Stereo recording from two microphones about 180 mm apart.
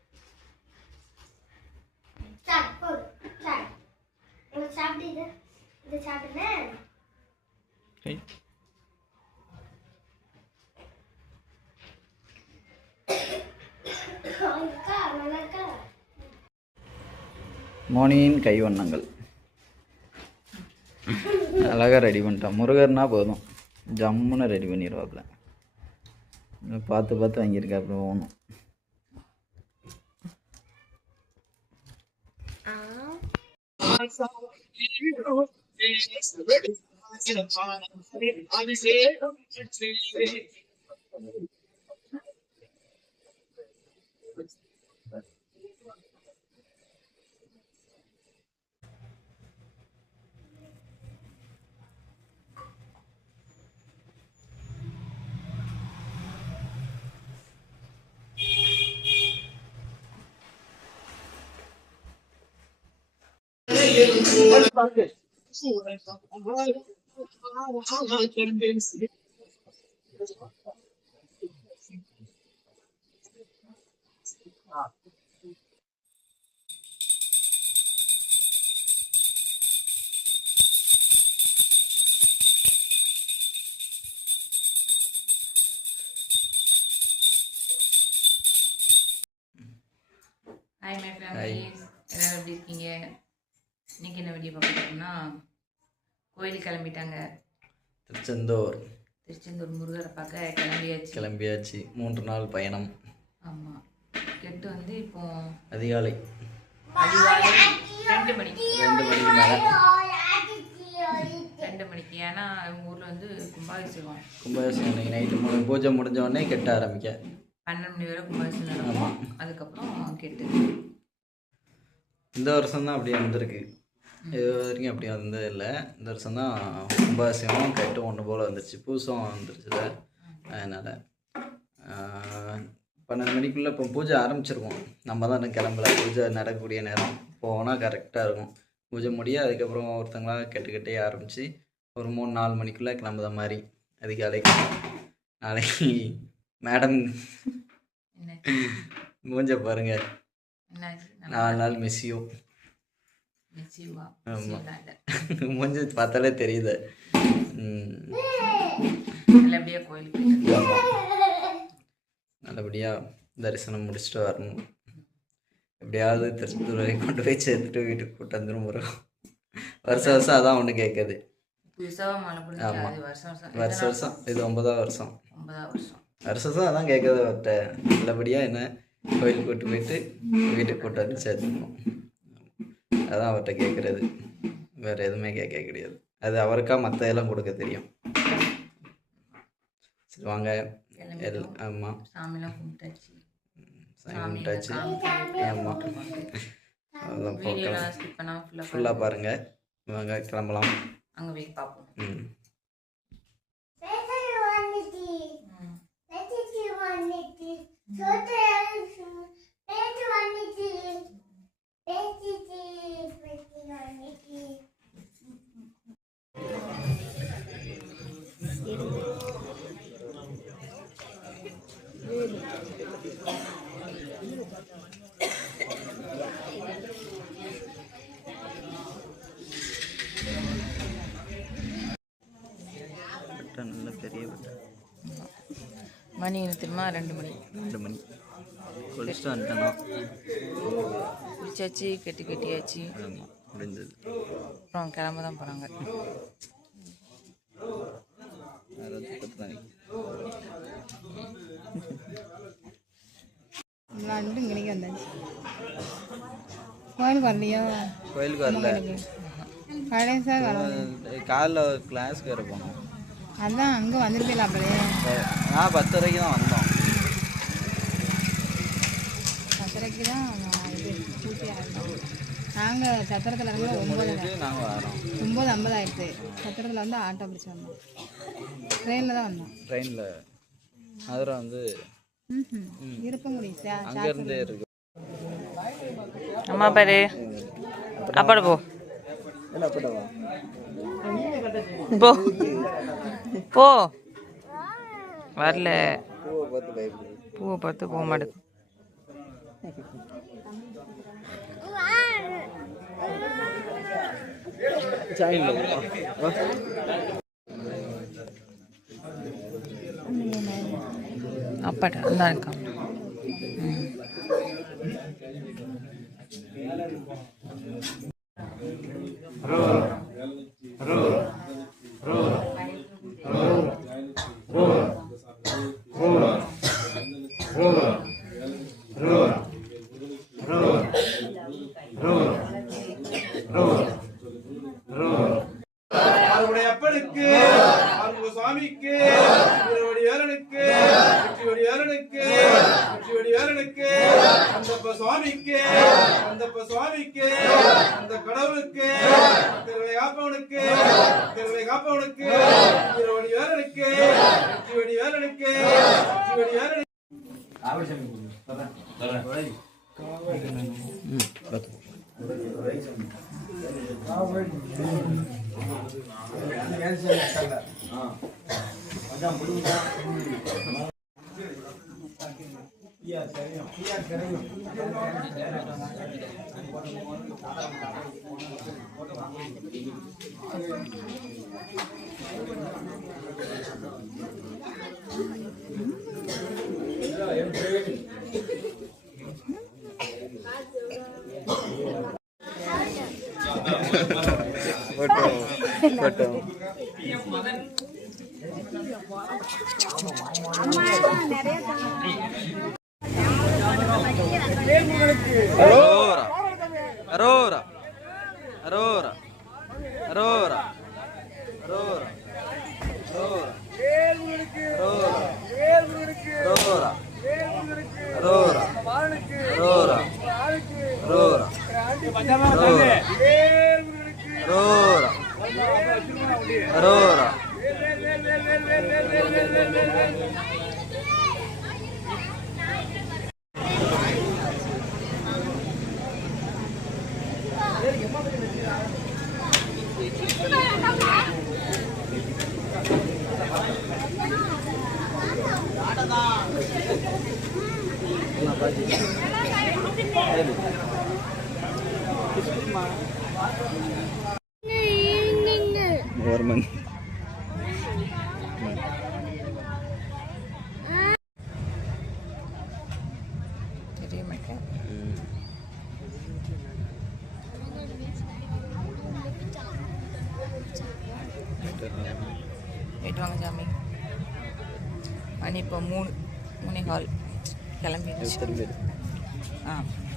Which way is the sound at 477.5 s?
15° left (ahead or behind).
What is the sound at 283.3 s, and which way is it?
Speech, 70° right (ahead or behind).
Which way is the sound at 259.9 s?
65° right (ahead or behind).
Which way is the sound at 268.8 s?
50° right (ahead or behind).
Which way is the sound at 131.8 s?
Centre (ahead or behind).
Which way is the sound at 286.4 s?
Centre (ahead or behind).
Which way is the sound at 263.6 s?
75° right (ahead or behind).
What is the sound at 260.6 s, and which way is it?
A man's voice, 30° right (ahead or behind).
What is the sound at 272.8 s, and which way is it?
Speech, 60° right (ahead or behind).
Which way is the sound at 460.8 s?
55° right (ahead or behind).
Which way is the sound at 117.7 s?
15° right (ahead or behind).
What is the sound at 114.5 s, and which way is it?
Speech, 5° left (ahead or behind).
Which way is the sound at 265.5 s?
25° right (ahead or behind).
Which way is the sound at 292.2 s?
20° right (ahead or behind).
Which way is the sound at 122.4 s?
5° right (ahead or behind).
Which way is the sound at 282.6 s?
50° right (ahead or behind).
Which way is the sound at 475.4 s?
15° left (ahead or behind).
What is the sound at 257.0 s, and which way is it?
Speech, 75° right (ahead or behind).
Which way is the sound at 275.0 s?
60° right (ahead or behind).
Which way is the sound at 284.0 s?
30° right (ahead or behind).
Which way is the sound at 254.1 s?
90° right.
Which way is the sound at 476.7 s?
10° left (ahead or behind).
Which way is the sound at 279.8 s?
30° right (ahead or behind).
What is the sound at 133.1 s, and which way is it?
Speech, 5° right (ahead or behind).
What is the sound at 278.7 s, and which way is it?
Speech, 60° right (ahead or behind).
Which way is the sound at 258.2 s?
30° right (ahead or behind).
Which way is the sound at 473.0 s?
15° left (ahead or behind).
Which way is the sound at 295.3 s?
5° right (ahead or behind).